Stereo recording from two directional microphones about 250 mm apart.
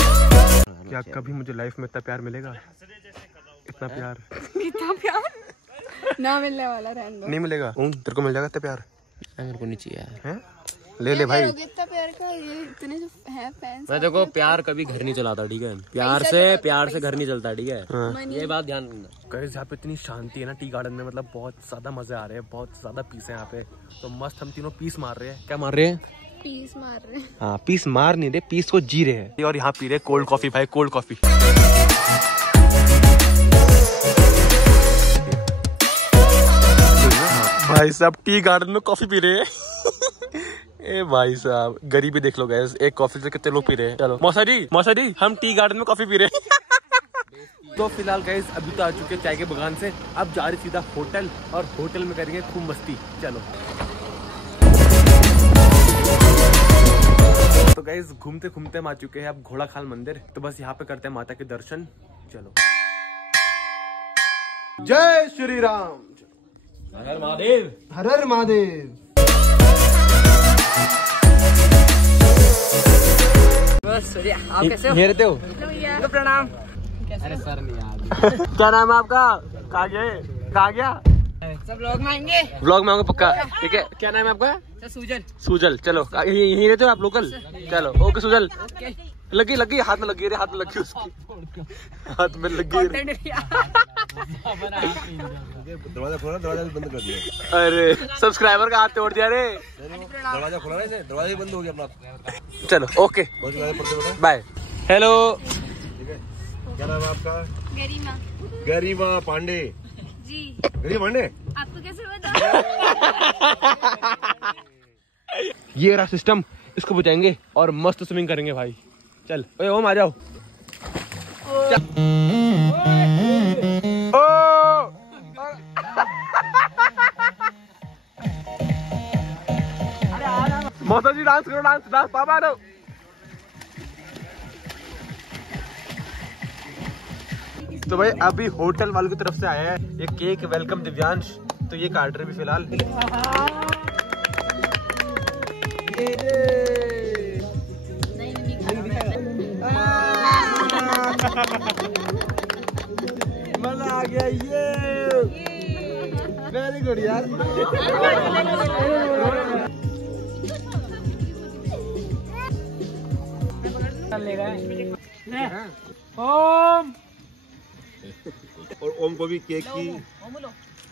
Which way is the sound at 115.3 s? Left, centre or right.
Centre.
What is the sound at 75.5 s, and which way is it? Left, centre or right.
Vehicle, centre.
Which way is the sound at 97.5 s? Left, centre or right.
Centre.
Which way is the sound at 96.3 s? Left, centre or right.
Centre.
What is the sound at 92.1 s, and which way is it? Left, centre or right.
Speech, centre.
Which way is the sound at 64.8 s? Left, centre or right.
Centre.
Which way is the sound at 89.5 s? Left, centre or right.
Centre.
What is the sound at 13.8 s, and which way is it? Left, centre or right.
Speech, right.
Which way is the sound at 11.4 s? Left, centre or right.
Left.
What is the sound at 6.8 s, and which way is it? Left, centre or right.
Speech, right.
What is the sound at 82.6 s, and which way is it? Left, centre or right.
Speech, centre.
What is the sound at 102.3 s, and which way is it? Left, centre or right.
Speech, centre.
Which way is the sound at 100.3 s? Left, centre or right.
Right.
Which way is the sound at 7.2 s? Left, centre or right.
Centre.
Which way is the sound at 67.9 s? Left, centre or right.
Centre.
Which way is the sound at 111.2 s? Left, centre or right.
Centre.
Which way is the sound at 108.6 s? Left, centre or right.
Centre.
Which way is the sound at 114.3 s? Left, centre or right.
Centre.